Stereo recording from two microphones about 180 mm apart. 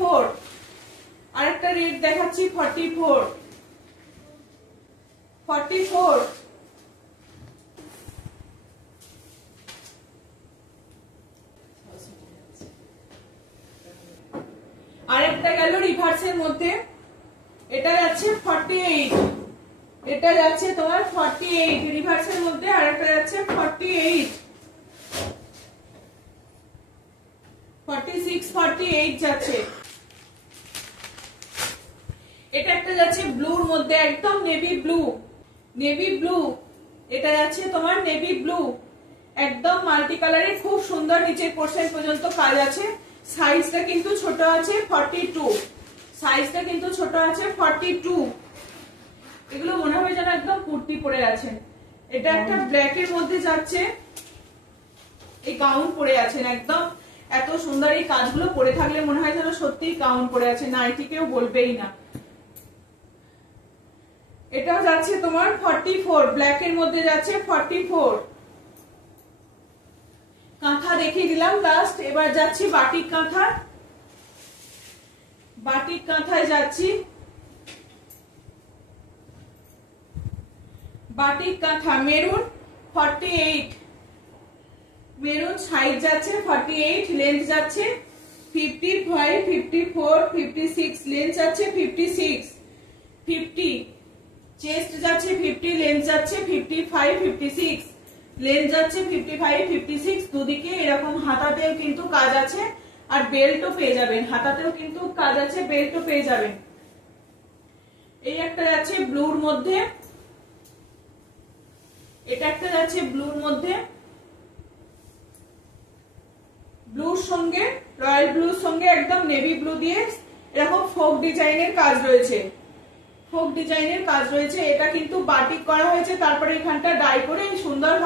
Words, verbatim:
Four, আর একটা rate দেখাচ্ছি forty four, forty four, আর একটা গেল রিভার্সের মধ্যে, এটা যাচ্ছে ফর্টি এইট, এটা যাচ্ছে তোমার ফর্টি এইট রিভার্সের মধ্যে, আর একটা যাচ্ছে forty eight, forty six forty eight যাচ্ছে। এটা একটা যাচ্ছে ব্লুর মধ্যে, একদম নেভি ব্লু, নেভি ব্লু, এটা যাচ্ছে তোমার নেভি ব্লু, একদম মাল্টি কালারে, খুব সুন্দর নিচের পোর্শন পর্যন্ত কাজ আছে। সাইজটা কিন্তু ছোট আছে ফর্টি টু, সাইজটা কিন্তু ছোট আছে ফর্টি টু। এগুলো মনে হয় যেন একদম কুর্তি পরে আছেন। এটা একটা ব্ল্যাক এর মধ্যে যাচ্ছে, এই গাউন পরে আছেন, একদম এত সুন্দর এই কাজগুলো পরে থাকলে মনে হয় যেন সত্যি গাউন পরে আছে, নাইটি কেউ বলবেই না। এটাও যাচ্ছে তোমার ফর্টি ফোর, ব্ল্যাক এর মধ্যে যাচ্ছে ফর্টি ফোর। কাঁথা দেখিয়ে দিলাম লাস্ট, এবার যাচ্ছি বাটিক কাঁথা, বাটিক কাঁথায় যাচ্ছি, বাটিক কাঁথা maroon forty eight, maroon size যাচ্ছে ফর্টি এইট, লেন্থ যাচ্ছে fifty five, fifty four, fifty six, length যাচ্ছে ফিফটি সিক্স, ফিফটি, চেস্ট যাচ্ছে ফিফটি, লেন্থ যাচ্ছে fifty five, fifty six, length যাচ্ছে ফিফটি ফাইভ, ফিফটি সিক্স। দুদিকে এরকম হাতাতেও কিন্তু কাজ আছে, আর বেল্টও পেয়ে যাবেন, হাতাতেও কিন্তু কাজ আছে, বেল্টও পেয়ে যাবেন। এই একটা যাচ্ছে ব্লুর মধ্যে, এটা একটা যাচ্ছে ব্লুর মধ্যে, ব্লুর সঙ্গে রয়্যাল ব্লুর সঙ্গে একদম নেভি ব্লু দিয়ে এরকম ফোক ডিজাইনের কাজ রয়েছে, ফোক ডিজাইনের কাজ রয়েছে। এটা কিন্তু বাটিক করা হয়েছে, তারপরে এখানটা ডাই করে সুন্দর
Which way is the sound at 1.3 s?
20° left (ahead or behind).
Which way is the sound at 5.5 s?
20° left (ahead or behind).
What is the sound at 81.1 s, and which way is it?
A woman's voice, 20° left (ahead or behind).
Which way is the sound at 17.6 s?
20° left (ahead or behind).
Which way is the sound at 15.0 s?
20° left (ahead or behind).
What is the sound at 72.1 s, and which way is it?
A woman's voice, 20° left (ahead or behind).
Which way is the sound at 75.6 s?
20° left (ahead or behind).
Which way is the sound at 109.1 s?
25° left (ahead or behind).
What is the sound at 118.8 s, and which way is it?
A woman's voice, 20° left (ahead or behind).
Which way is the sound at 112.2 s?
25° left (ahead or behind).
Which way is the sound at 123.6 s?
20° left (ahead or behind).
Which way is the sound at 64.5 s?
20° left (ahead or behind).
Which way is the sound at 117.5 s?
20° left (ahead or behind).